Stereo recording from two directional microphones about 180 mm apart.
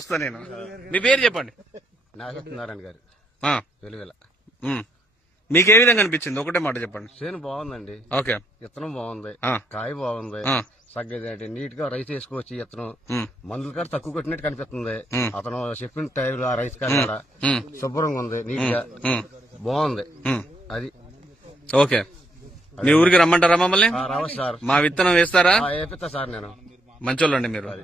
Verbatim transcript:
నేను మీ పేరు చెప్పండి. నారాయణ గారు వెలువెల. మీకు ఏ విధంగా అనిపించింది ఒకటే మాట చెప్పండి. చేను బాగుందండి. ఓకే, విత్తనం బాగుంది, కాయ బాగుంది, చక్కగా నీట్ గా రైస్ వేసుకోవచ్చు. ఇతను మందులు కాడ తక్కువ కొట్టినట్టు కనిపిస్తుంది. అతను చెప్పిన టైంలో ఆ రైస్ కాడ శుభ్రంగా ఉంది, నీట్ గా బాగుంది. అది ఓకే. మీ ఊరికి రమ్మంటారా మమ్మల్ని? రావచ్చు సార్. మా విత్తనం వేస్తారా? వేపిస్తా సార్. నేను మంచోళ్ళండి మీరు.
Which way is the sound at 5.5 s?
15° left (ahead or behind).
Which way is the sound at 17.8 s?
20° left (ahead or behind).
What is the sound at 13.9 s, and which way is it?
A man's voice, 5° left (ahead or behind).